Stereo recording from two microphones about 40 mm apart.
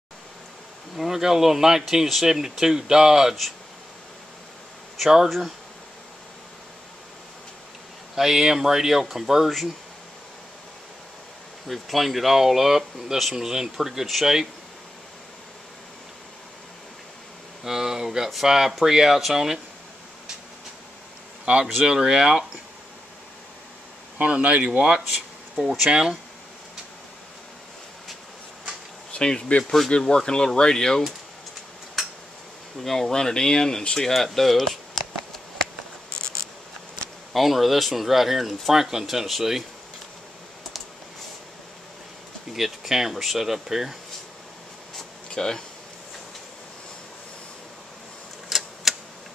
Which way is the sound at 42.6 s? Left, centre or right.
Centre.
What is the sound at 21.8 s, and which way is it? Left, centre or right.
Speech, centre.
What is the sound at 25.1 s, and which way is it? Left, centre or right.
Speech, centre.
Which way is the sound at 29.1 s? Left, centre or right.
Left.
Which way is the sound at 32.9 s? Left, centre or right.
Centre.